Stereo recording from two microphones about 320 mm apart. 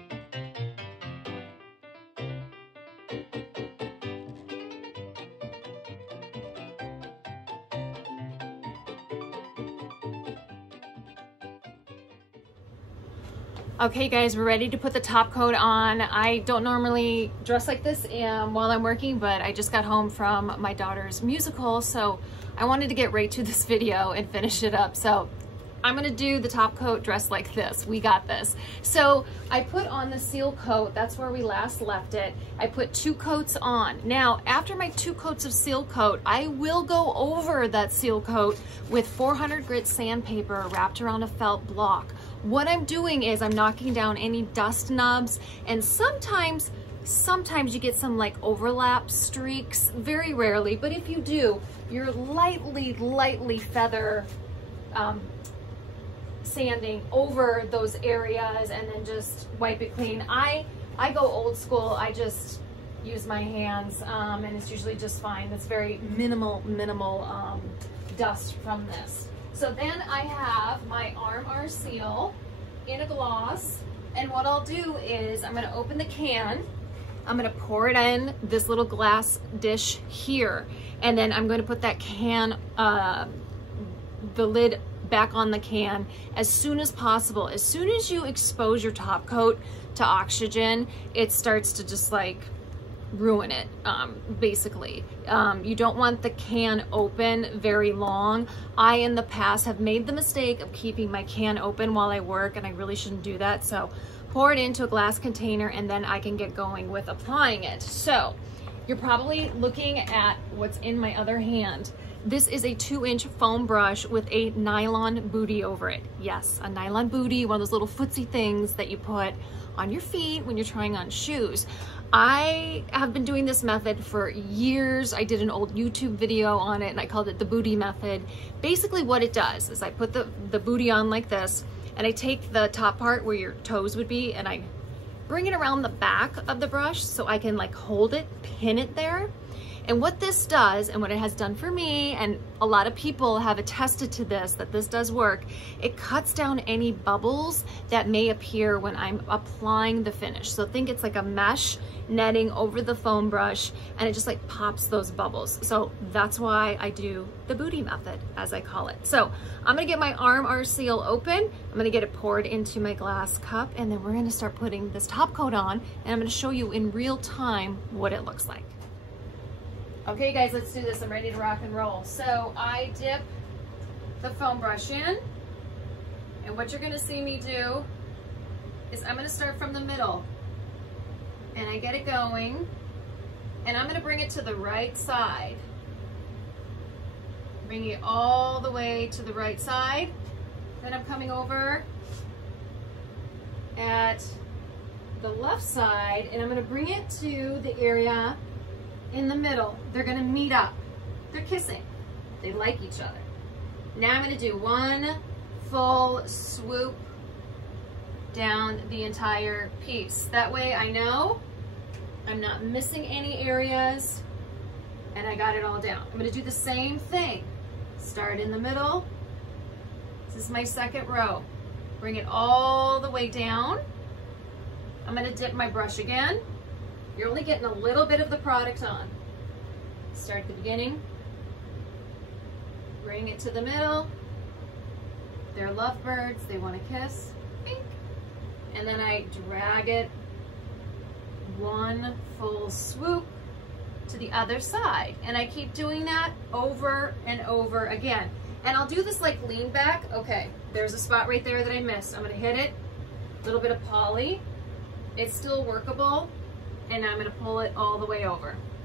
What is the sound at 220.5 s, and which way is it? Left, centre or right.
A woman's voice, centre.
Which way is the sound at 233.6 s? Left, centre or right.
Centre.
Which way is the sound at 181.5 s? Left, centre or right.
Centre.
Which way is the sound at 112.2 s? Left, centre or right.
Centre.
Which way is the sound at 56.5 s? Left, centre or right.
Centre.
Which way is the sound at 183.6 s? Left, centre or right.
Centre.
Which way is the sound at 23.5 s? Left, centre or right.
Centre.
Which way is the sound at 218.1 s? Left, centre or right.
Centre.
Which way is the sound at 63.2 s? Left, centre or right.
Centre.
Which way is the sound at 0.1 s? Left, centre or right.
Centre.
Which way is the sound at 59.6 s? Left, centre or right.
Centre.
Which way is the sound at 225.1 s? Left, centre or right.
Centre.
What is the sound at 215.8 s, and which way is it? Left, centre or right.
A woman's voice, centre.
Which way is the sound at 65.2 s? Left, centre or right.
Centre.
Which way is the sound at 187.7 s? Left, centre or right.
Centre.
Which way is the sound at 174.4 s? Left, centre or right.
Centre.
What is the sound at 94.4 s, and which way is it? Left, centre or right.
A woman's voice, centre.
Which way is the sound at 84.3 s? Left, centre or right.
Centre.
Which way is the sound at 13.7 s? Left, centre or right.
Centre.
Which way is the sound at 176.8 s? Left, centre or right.
Centre.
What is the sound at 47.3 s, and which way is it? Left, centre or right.
A woman's voice, centre.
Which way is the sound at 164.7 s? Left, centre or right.
Centre.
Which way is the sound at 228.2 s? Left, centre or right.
Centre.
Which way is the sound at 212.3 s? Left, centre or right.
Centre.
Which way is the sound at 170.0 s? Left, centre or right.
Centre.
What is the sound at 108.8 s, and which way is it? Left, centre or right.
A woman's voice, centre.